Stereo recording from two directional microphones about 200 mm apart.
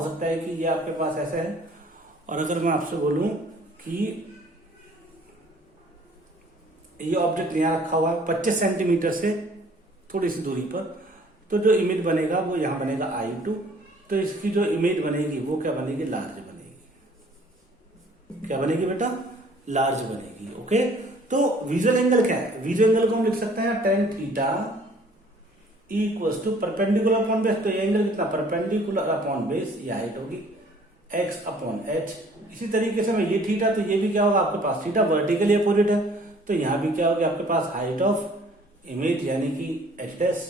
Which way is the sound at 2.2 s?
40° right (ahead or behind).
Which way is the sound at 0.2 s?
40° right (ahead or behind).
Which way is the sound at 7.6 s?
40° right (ahead or behind).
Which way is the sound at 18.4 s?
40° right (ahead or behind).